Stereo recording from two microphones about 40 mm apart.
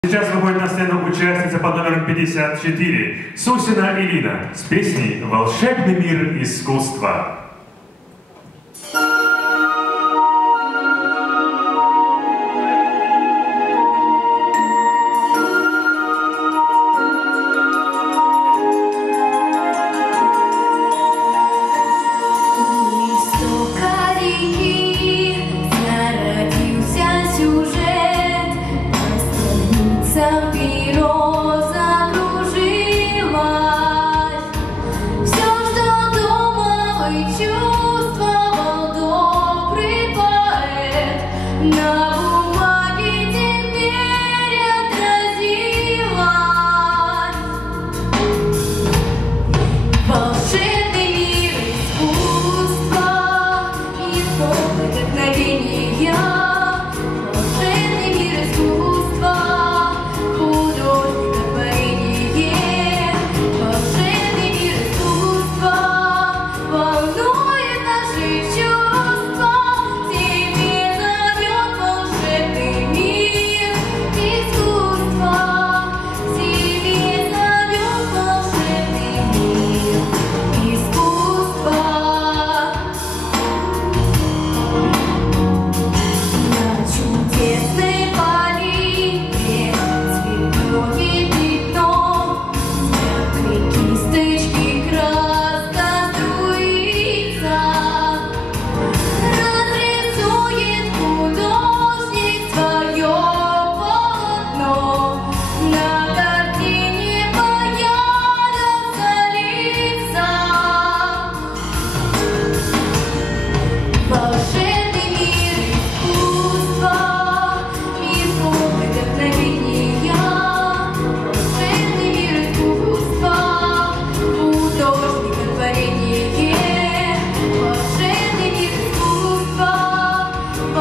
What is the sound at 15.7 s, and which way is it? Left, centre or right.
Music, centre.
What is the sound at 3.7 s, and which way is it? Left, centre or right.
A man's voice, centre.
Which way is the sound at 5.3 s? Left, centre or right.
Right.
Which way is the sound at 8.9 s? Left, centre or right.
Right.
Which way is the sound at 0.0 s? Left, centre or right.
Right.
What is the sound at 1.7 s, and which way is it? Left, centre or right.
A man's voice, centre.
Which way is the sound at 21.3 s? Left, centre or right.
Centre.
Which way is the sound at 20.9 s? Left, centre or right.
Centre.